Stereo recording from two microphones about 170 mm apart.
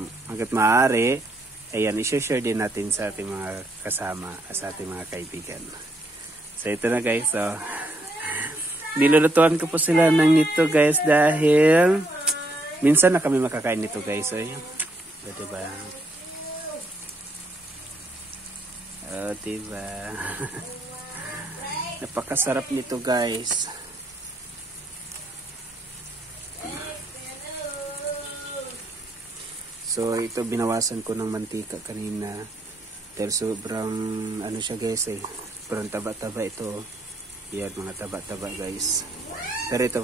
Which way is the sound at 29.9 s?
20° right (ahead or behind).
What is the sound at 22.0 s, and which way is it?
Speech, 10° right (ahead or behind).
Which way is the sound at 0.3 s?
15° right (ahead or behind).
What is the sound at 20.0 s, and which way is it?
Speech, 10° right (ahead or behind).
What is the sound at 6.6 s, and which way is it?
Speech, 10° right (ahead or behind).